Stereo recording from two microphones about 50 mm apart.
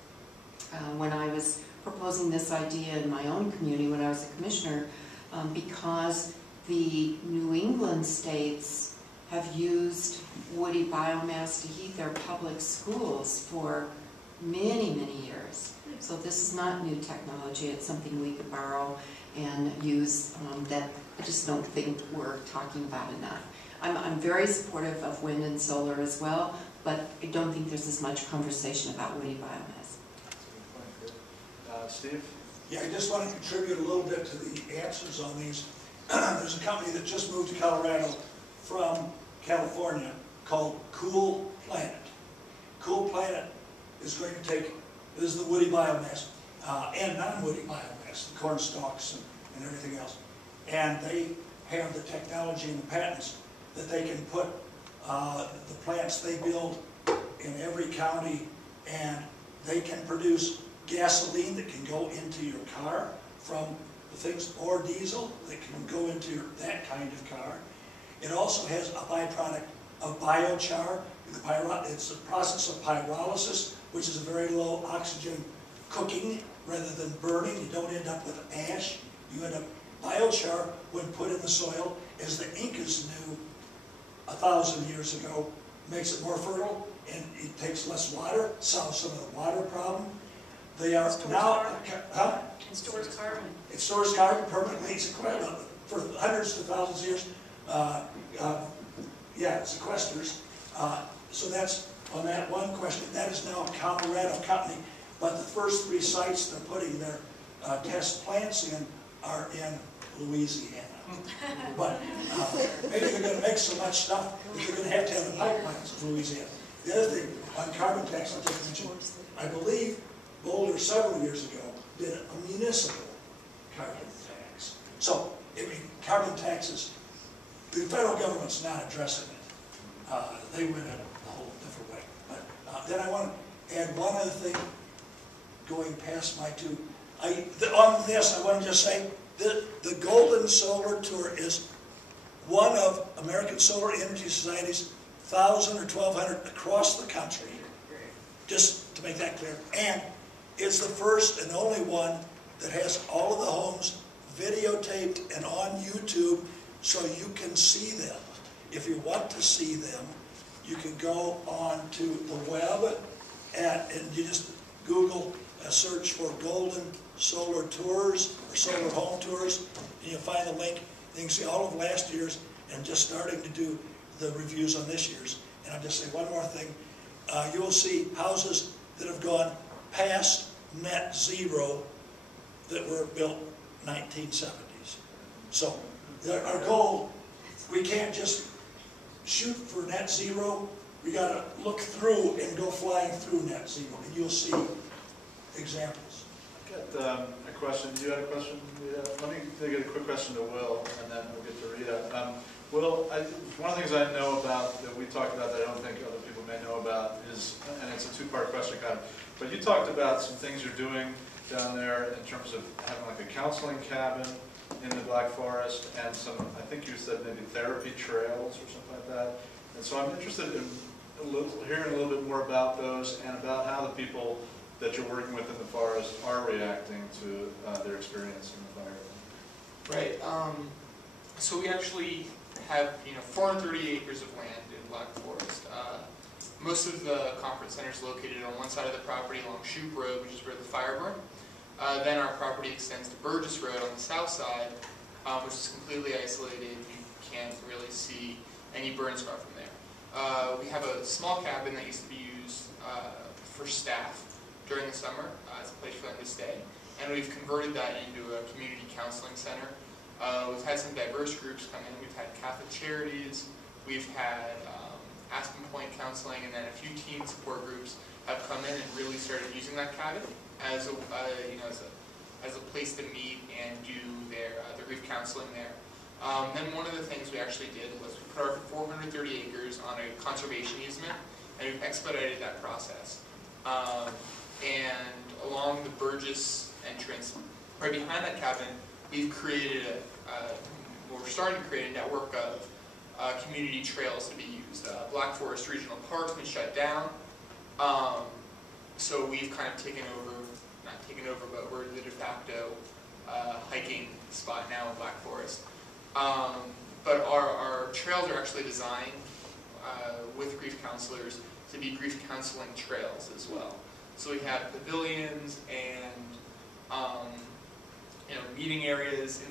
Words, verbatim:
Uh, when I was proposing this idea in my own community when I was a commissioner, um, because the New England states have used woody biomass to heat their public schools for many, many years. So this is not new technology. It's something we could borrow and use um, that I just don't think we're talking about enough. I'm, I'm very supportive of wind and solar as well, but I don't think there's as much conversation about woody biomass. Uh, Steve? Yeah, I just want to contribute a little bit to the answers on these. There's a company that just moved to Colorado from California called Cool Planet. Cool Planet is going to take, this is the woody biomass, uh, and non-woody biomass, the corn stalks and, and everything else. And they have the technology and the patents that they can put uh, the plants they build in every county, and they can produce gasoline that can go into your car from the things, or diesel that can go into your, that kind of car. It also has a byproduct of biochar. The pyro, it's a process of pyrolysis, which is a very low oxygen cooking rather than burning. You don't end up with ash. You end up, biochar, when put in the soil, as the Incas knew a thousand years ago, makes it more fertile and it takes less water, solves some of the water problem. They are now, huh? It stores carbon. It stores carbon permanently, sequestered for hundreds of thousands of years. Uh, uh, yeah, sequesters. Uh, so that's on that one question. That is now a Colorado company, but the first three sites they're putting their uh, test plants in are in Louisiana. But uh, maybe they're going to make so much stuff that they're going to have to have the pipelines in Louisiana. The other thing on carbon tax, I'll just mention, I believe Boulder several years ago did a municipal carbon tax. So, I mean, carbon taxes, the federal government's not addressing it. Uh, they went in a whole different way. But uh, then I want to add one other thing, going past my two. I, the, on this, I want to just say that the Golden Solar Tour is one of American Solar Energy Society's one thousand or twelve hundred across the country, just to make that clear. And it's the first and only one that has all of the homes videotaped and on YouTube so you can see them. If you want to see them, you can go on to the web at, and you just Google a search for Golden Solar Tours or Solar Home Tours, and you'll find the link. You can see all of last year's and just starting to do the reviews on this year's. And I'll just say one more thing. Uh, you'll see houses that have gone past net zero that were built nineteen seventies. So our goal, we can't just shoot for net zero. We got to look through and go flying through net zero, and you'll see examples. I've got um, a question. Do you have a question, Rita? Let me get a quick question to Will, and then we'll get to Rita. Um, Will, I, one of the things I know about that we talked about that I don't think other people may know about is, and it's a two-part question kind of, but you talked about some things you're doing down there in terms of having like a counseling cabin in the Black Forest and some, I think you said maybe therapy trails or something like that. And so I'm interested in a little, hearing a little bit more about those and about how the people that you're working with in the forest are reacting to uh, their experience in the fire. Right. Um, so we actually have, you know, four hundred thirty acres of land in Black Forest. Uh, most of the conference center is located on one side of the property along Shoup Road, which is where the fire burned. Uh, then our property extends to Burgess Road on the south side, um, which is completely isolated. You can't really see any burn scar from there. Uh, we have a small cabin that used to be used uh, for staff during the summer. Uh, it's a place for them to stay. And we've converted that into a community counseling center. Uh, we've had some diverse groups come in. We've had Catholic Charities, we've had um, Aspen Point Counseling, and then a few teen support groups have come in and really started using that cabin as a, uh, you know, as a, as a place to meet and do their, uh, their grief counseling there. Um, then one of the things we actually did was we put our four hundred thirty acres on a conservation easement, and we've expedited that process. Um, and along the Burgess entrance, right behind that cabin, we've created a, uh, we're starting to create a network of uh, community trails to be used. Uh, Black Forest Regional Park's been shut down, um, so we've kind of taken over, not taken over, but we're the de facto uh, hiking spot now in Black Forest. Um, but our, our trails are actually designed uh, with grief counselors to be grief counseling trails as well. So we have pavilions and um, you know, meeting areas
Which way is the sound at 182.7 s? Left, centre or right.
Centre.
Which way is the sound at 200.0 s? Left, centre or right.
Left.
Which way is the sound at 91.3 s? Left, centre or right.
Centre.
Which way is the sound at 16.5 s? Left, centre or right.
Centre.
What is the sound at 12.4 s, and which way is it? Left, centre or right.
Speech, centre.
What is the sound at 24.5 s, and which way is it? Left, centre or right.
Speech, centre.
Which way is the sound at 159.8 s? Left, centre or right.
Centre.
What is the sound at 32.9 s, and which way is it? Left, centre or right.
Speech, centre.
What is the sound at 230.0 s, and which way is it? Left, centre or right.
Speech, centre.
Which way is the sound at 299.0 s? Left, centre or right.
Centre.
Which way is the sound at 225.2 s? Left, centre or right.
Centre.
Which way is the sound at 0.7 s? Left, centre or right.
Centre.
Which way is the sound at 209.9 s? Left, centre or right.
Centre.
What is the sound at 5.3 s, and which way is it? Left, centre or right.
Speech, centre.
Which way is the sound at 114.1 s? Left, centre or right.
Centre.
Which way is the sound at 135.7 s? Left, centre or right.
Centre.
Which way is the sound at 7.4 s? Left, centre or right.
Centre.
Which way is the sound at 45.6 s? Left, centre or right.
Centre.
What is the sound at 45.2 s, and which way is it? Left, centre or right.
Speech, centre.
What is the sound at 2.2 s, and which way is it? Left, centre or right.
Speech, centre.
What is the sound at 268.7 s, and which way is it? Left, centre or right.
Speech, centre.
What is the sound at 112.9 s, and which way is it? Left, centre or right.
A man's voice, centre.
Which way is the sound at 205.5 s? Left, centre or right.
Centre.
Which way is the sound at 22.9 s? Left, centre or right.
Centre.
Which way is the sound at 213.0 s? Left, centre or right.
Centre.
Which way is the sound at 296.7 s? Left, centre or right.
Centre.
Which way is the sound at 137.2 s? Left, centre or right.
Centre.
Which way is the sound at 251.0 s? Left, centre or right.
Centre.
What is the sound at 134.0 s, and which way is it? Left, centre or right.
A man's voice, centre.